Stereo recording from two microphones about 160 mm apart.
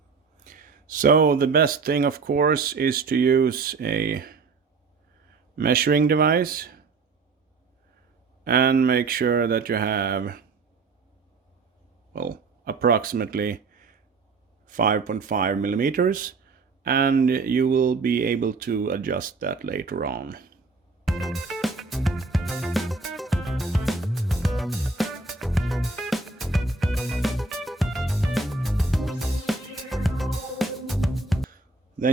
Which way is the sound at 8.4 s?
70° right (ahead or behind).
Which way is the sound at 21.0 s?
Centre (ahead or behind).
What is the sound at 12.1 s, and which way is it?
Speech, 65° right (ahead or behind).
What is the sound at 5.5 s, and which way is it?
Speech, 65° right (ahead or behind).